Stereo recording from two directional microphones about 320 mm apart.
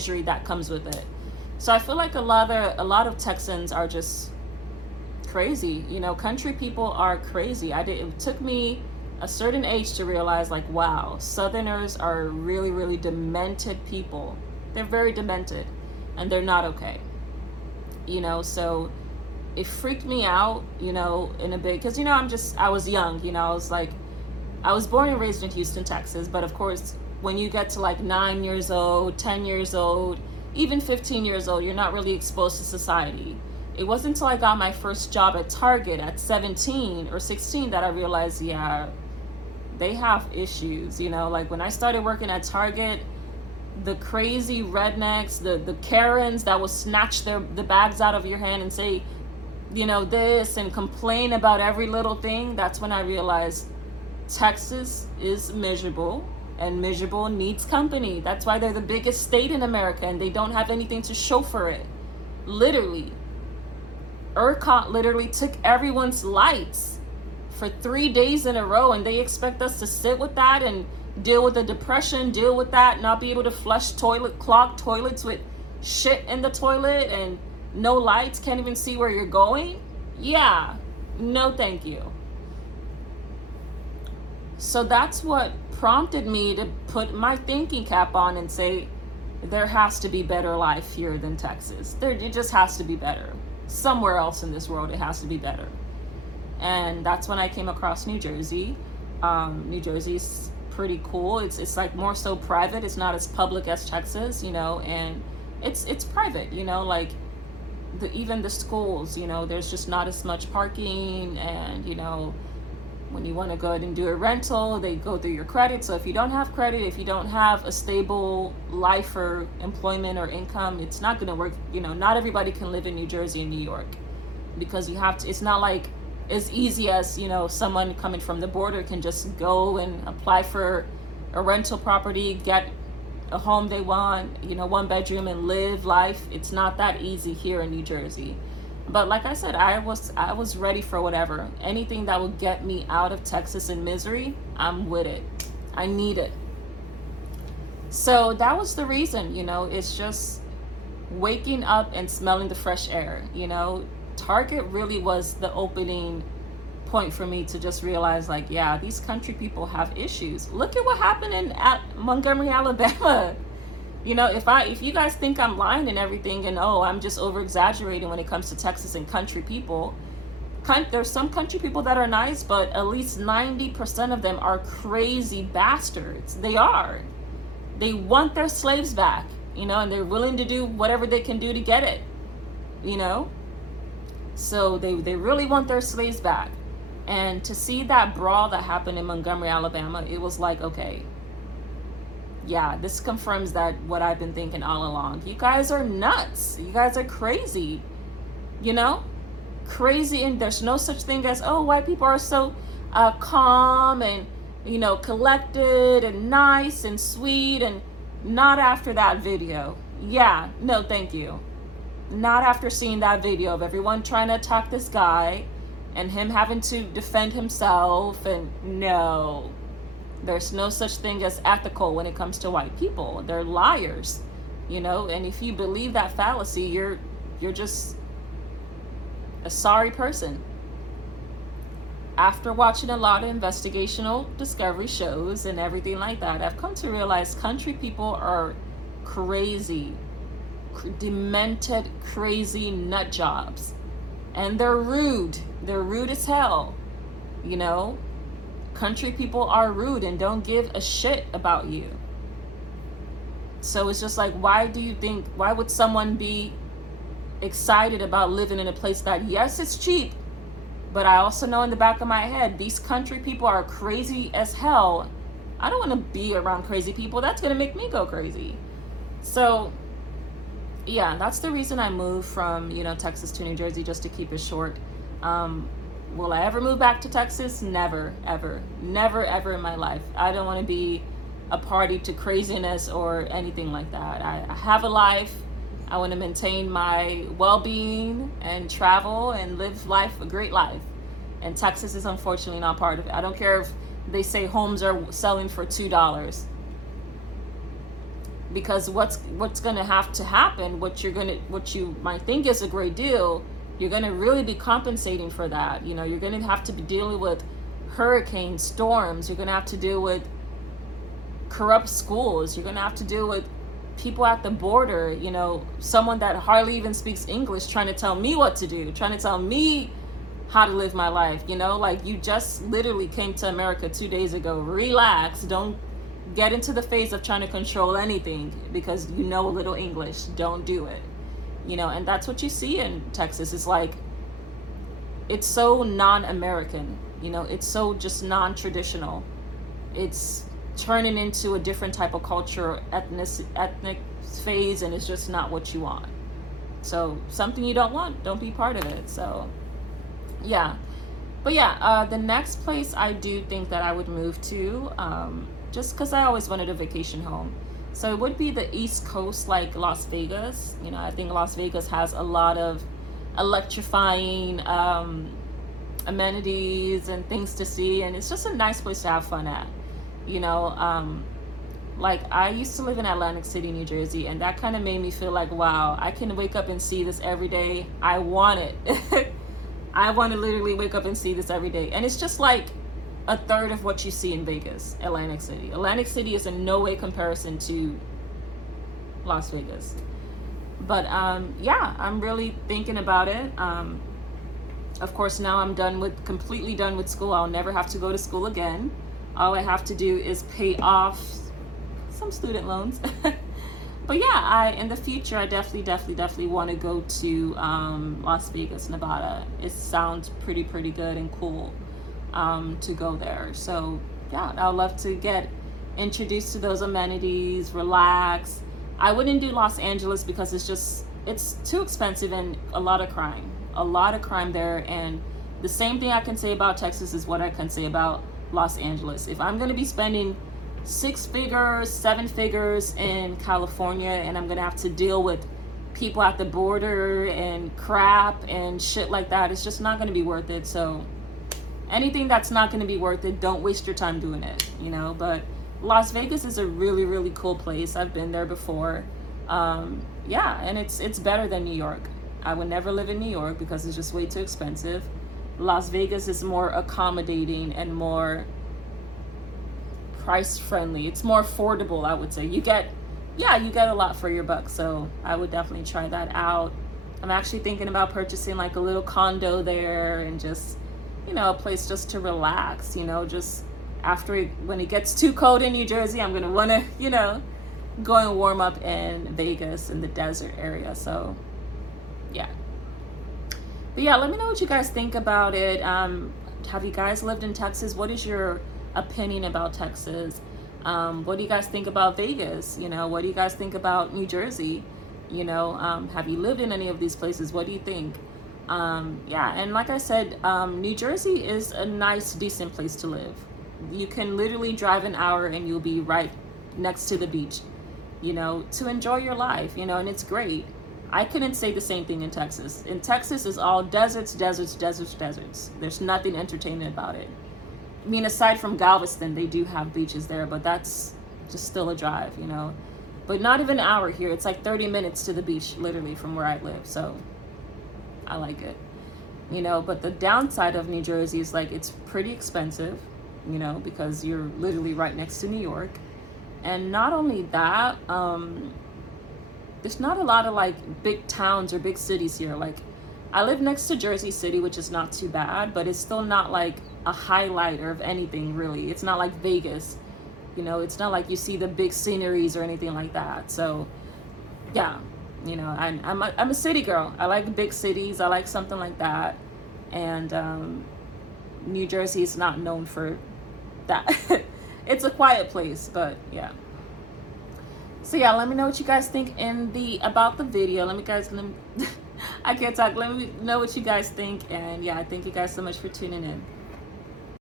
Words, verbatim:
that comes with it. So I feel like a lot of a lot of Texans are just crazy. You know, country people are crazy. I did. It took me a certain age to realize, like, wow, Southerners are really, really demented people. They're very demented, and they're not okay. You know, so it freaked me out. You know, in a big, because you know, I'm just I was young. You know, I was like, I was born and raised in Houston, Texas, but of course, when you get to like nine years old, ten years old, even fifteen years old, you're not really exposed to society. It wasn't until I got my first job at Target at seventeen or sixteen that I realized, yeah, they have issues. You know, like when I started working at Target, the crazy rednecks, the, the Karens that will snatch their the bags out of your hand and say, you know, this and complain about every little thing. That's when I realized Texas is miserable. And miserable needs company. That's why they're the biggest state in America, and they don't have anything to show for it. Literally. ERCOT literally took everyone's lights for three days in a row, and they expect us to sit with that and deal with the depression, deal with that, not be able to flush toilet, clog toilets with shit in the toilet, and no lights, can't even see where you're going. Yeah, no thank you. So that's what prompted me to put my thinking cap on and say, there has to be better life here than Texas. There, it just has to be better. Somewhere else in this world, it has to be better. And that's when I came across New Jersey. Um, New Jersey's pretty cool. It's it's like more so private. It's not as public as Texas, you know, and it's it's private, you know, like the even the schools, you know, there's just not as much parking, and you know, when you want to go ahead and do a rental, they go through your credit. So if you don't have credit, if you don't have a stable life or employment or income, it's not going to work. You know, not everybody can live in New Jersey and New York, because you have to, it's not like as easy as, you know, someone coming from the border can just go and apply for a rental property, get a home they want, you know, one bedroom and live life. It's not that easy here in New Jersey. But like I said, I was I was ready for whatever. Anything that would get me out of Texas in misery, I'm with it. I need it. So that was the reason, you know, it's just waking up and smelling the fresh air. You know, Target really was the opening point for me to just realize, like, yeah, these country people have issues. Look at what happened in at Montgomery, Alabama. You know, if I if you guys think I'm lying and everything, and oh, I'm just over exaggerating when it comes to Texas and country people, there's some country people that are nice, but at least ninety percent of them are crazy bastards. They are. They want their slaves back, you know, and they're willing to do whatever they can do to get it, you know. So they they really want their slaves back. And to see that brawl that happened in Montgomery, Alabama, it was like, okay, yeah, this confirms that what I've been thinking all along. You guys are nuts. You guys are crazy. You know? Crazy, and there's no such thing as, oh, white people are so uh, calm and, you know, collected and nice and sweet, and not after that video. Yeah, no, thank you. Not after seeing that video of everyone trying to attack this guy and him having to defend himself, and no. There's no such thing as ethical when it comes to white people. They're liars, you know, and if you believe that fallacy, you're you're just a sorry person. After watching a lot of investigational discovery shows and everything like that, I've come to realize country people are crazy, demented, crazy nut jobs. And they're rude. They're rude as hell, you know. Country people are rude and don't give a shit about you. So it's just like, why do you think, why would someone be excited about living in a place that, yes, it's cheap, but I also know in the back of my head, these country people are crazy as hell. I don't want to be around crazy people. That's going to make me go crazy. So yeah, that's the reason I moved from, you know, Texas to New Jersey, just to keep it short. Um, Will I ever move back to Texas? Never, ever, never, ever in my life. I don't want to be a party to craziness or anything like that. I, I have a life. I want to maintain my well-being and travel and live life, a great life. And Texas is unfortunately not part of it. I don't care if they say homes are selling for two dollars. Because what's what's going to have to happen, what you're going to, what you might think is a great deal, you're going to really be compensating for that. You know, you're going to have to be dealing with hurricanes, storms. You're going to have to deal with corrupt schools. You're going to have to deal with people at the border, you know, someone that hardly even speaks English trying to tell me what to do, trying to tell me how to live my life. You know, like, you just literally came to America two days ago. Relax. Don't get into the phase of trying to control anything because you know a little English. Don't do it. You know, and that's what you see in Texas. It's like, it's so non-American, you know, it's so just non-traditional. It's turning into a different type of culture, ethnic, ethnic phase, and it's just not what you want. So something you don't want, don't be part of it. So yeah. But yeah, uh, the next place I do think that I would move to, um, just because I always wanted a vacation home. So it would be the East Coast, like Las Vegas. You know, I think Las Vegas has a lot of electrifying um, amenities and things to see. And it's just a nice place to have fun at. You know, um, like I used to live in Atlantic City, New Jersey. And that kind of made me feel like, wow, I can wake up and see this every day. I want it. I want to literally wake up and see this every day. And it's just like a third of what you see in Vegas, Atlantic City. Atlantic City is in no way comparison to Las Vegas. But um, yeah, I'm really thinking about it. Um, of course, now I'm done with, completely done with school. I'll never have to go to school again. All I have to do is pay off some student loans. But yeah, I in the future, I definitely, definitely, definitely want to go to um, Las Vegas, Nevada. It sounds pretty, pretty good and cool. Um, to go there. So yeah, I would love to get introduced to those amenities, relax. I wouldn't do Los Angeles because it's just, it's too expensive and a lot of crime, a lot of crime there. And the same thing I can say about Texas is what I can say about Los Angeles. If I'm going to be spending six figures, seven figures in California, and I'm going to have to deal with people at the border and crap and shit like that, it's just not going to be worth it. So anything that's not going to be worth it, don't waste your time doing it, you know. But Las Vegas is a really, really cool place. I've been there before. Um, yeah, and it's it's better than New York. I would never live in New York because it's just way too expensive. Las Vegas is more accommodating and more price friendly. It's more affordable, I would say. You get, yeah, you get a lot for your buck. So I would definitely try that out. I'm actually thinking about purchasing like a little condo there and just, you know, a place just to relax, you know, just after it, when it gets too cold in New Jersey, I'm going to want to, you know, go and warm up in Vegas in the desert area. So yeah. But yeah, let me know what you guys think about it. Um, have you guys lived in Texas? What is your opinion about Texas? Um, what do you guys think about Vegas? You know, what do you guys think about New Jersey? You know, um, have you lived in any of these places? What do you think? Um, yeah, and like I said, um, New Jersey is a nice, decent place to live. You can literally drive an hour and you'll be right next to the beach, you know, to enjoy your life, you know, and it's great. I couldn't say the same thing in Texas. In Texas is all deserts, deserts, deserts, deserts. There's nothing entertaining about it. I mean, aside from Galveston, they do have beaches there, but that's just still a drive, you know. But not even an hour here. It's like thirty minutes to the beach, literally, from where I live. So I like it, you know. But the downside of New Jersey is like it's pretty expensive, you know, because you're literally right next to New York. And not only that, um, there's not a lot of like big towns or big cities here. Like I live next to Jersey City, which is not too bad, but it's still not like a highlighter of anything really. It's not like Vegas, you know, it's not like you see the big sceneries or anything like that. So yeah, you know, I'm, I'm, a, I'm a city girl. I like big cities. I like something like that. And um, New Jersey is not known for that. It's a quiet place, but yeah. So yeah, let me know what you guys think in the about the video. Let me guys, let me, I can't talk. Let me know what you guys think. And yeah, thank you guys so much for tuning in.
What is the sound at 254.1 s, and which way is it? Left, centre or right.
A woman's voice, centre.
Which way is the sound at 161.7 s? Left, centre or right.
Centre.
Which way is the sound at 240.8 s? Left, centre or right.
Centre.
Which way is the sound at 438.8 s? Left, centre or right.
Centre.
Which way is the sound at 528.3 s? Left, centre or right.
Centre.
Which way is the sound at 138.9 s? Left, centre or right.
Centre.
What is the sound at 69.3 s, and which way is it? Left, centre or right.
A woman's voice, centre.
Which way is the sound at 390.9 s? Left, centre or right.
Centre.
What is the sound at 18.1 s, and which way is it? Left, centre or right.
A woman's voice, centre.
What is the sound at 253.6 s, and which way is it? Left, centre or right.
A woman's voice, centre.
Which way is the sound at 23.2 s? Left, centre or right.
Centre.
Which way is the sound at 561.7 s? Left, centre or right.
Centre.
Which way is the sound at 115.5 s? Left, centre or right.
Centre.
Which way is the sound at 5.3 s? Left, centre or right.
Centre.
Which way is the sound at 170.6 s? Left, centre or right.
Centre.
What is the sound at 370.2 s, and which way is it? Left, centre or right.
A woman's voice, centre.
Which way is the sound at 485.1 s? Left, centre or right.
Centre.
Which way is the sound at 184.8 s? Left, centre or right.
Centre.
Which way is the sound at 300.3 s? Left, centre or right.
Centre.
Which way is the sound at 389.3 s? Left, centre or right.
Centre.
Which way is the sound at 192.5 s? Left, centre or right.
Centre.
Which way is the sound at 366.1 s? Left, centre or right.
Centre.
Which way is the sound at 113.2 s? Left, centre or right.
Centre.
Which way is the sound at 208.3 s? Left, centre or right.
Centre.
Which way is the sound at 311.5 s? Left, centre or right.
Centre.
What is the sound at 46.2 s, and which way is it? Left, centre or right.
A woman's voice, centre.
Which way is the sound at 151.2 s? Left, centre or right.
Centre.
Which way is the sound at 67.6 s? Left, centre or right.
Centre.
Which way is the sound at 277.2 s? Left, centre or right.
Centre.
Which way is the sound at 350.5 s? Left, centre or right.
Centre.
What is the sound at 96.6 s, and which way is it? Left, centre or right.
Speech, centre.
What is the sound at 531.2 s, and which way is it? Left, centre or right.
A woman's voice, centre.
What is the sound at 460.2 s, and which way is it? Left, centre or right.
Speech, centre.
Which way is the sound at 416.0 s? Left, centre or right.
Centre.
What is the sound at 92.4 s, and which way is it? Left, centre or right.
Speech, centre.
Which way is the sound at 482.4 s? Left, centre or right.
Centre.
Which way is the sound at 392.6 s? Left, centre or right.
Centre.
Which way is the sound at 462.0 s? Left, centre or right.
Centre.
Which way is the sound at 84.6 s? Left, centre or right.
Centre.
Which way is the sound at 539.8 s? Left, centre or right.
Centre.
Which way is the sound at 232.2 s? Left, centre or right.
Centre.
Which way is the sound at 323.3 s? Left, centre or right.
Centre.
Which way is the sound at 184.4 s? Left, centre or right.
Centre.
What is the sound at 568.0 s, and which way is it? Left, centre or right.
A woman's voice, centre.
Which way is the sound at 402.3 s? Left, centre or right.
Centre.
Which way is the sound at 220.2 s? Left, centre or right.
Centre.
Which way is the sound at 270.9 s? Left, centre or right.
Centre.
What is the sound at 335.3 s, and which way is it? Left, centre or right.
A woman's voice, centre.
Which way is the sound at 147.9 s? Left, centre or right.
Centre.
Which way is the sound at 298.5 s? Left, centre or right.
Centre.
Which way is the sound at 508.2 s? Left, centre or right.
Centre.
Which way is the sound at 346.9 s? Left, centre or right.
Centre.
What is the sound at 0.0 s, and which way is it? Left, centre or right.
A woman's voice, centre.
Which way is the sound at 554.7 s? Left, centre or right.
Centre.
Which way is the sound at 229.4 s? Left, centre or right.
Centre.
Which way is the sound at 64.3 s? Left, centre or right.
Centre.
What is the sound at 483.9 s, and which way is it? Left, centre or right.
A woman's voice, centre.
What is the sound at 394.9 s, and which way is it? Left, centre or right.
A woman's voice, centre.